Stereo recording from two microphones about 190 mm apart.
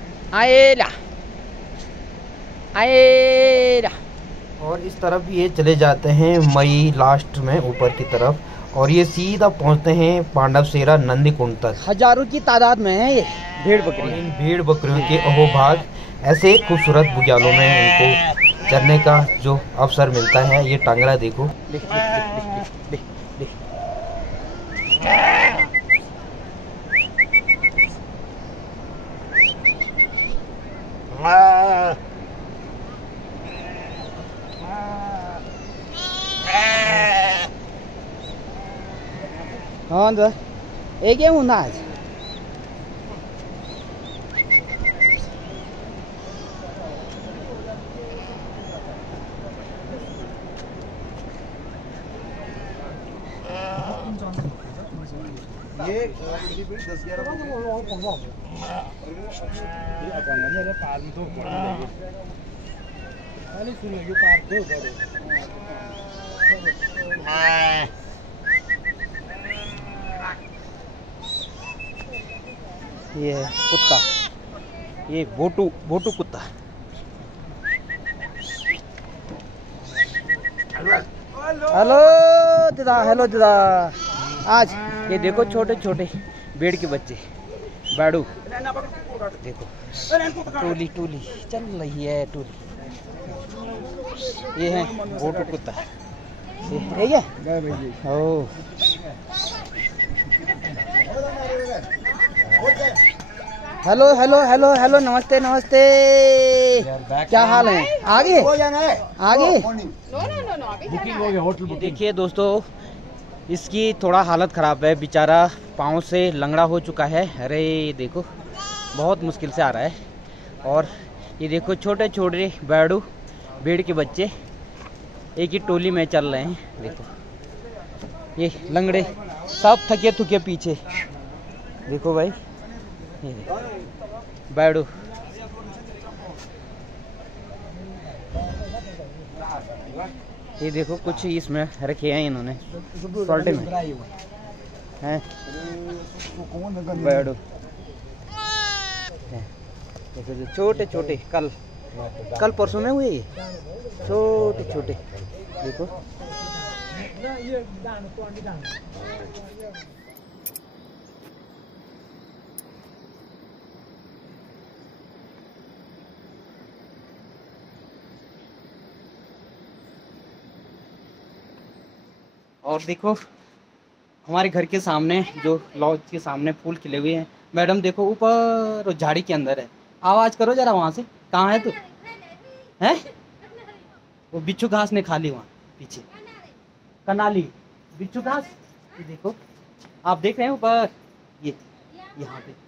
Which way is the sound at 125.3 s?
5° right (ahead or behind).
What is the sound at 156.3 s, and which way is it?
Goat, 15° left (ahead or behind).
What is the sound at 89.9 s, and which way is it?
A man's voice, 55° left (ahead or behind).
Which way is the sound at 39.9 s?
25° right (ahead or behind).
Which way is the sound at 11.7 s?
20° right (ahead or behind).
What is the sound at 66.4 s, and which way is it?
Whistling, 15° right (ahead or behind).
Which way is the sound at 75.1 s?
5° right (ahead or behind).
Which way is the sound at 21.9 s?
20° left (ahead or behind).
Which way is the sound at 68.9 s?
10° right (ahead or behind).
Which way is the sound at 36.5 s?
10° right (ahead or behind).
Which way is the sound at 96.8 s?
15° right (ahead or behind).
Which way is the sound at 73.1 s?
15° right (ahead or behind).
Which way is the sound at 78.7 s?
5° right (ahead or behind).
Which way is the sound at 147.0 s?
15° right (ahead or behind).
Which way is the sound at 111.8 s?
Centre (ahead or behind).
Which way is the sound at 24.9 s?
20° left (ahead or behind).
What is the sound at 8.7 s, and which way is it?
Speech, 5° right (ahead or behind).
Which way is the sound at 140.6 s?
5° right (ahead or behind).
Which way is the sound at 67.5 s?
40° right (ahead or behind).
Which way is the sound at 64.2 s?
15° right (ahead or behind).